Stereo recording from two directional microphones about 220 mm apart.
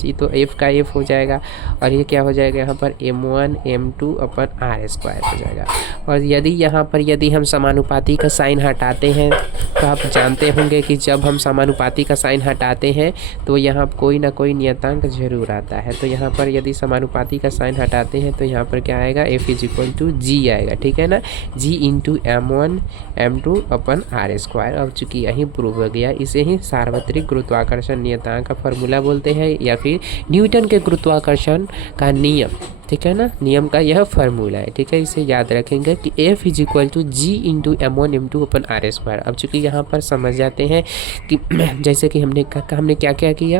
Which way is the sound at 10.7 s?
50° right (ahead or behind).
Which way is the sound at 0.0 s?
50° right (ahead or behind).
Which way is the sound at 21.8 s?
50° right (ahead or behind).